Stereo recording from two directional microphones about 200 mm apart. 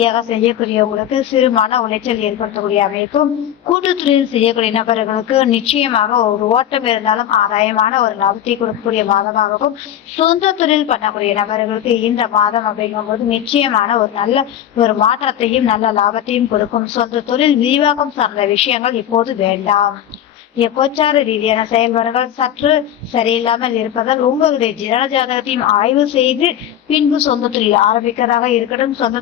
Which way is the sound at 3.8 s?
25° left (ahead or behind).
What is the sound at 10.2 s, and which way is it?
A woman's voice, 30° left (ahead or behind).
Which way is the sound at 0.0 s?
25° left (ahead or behind).